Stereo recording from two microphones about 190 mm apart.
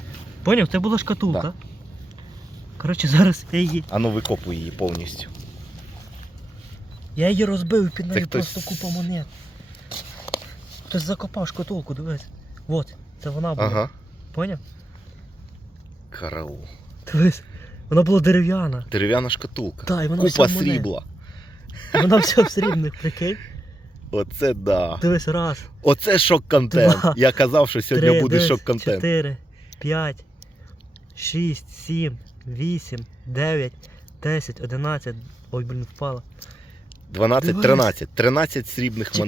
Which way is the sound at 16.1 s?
25° left (ahead or behind).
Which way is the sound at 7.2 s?
10° left (ahead or behind).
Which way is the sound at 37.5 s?
30° left (ahead or behind).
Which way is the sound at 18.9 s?
25° left (ahead or behind).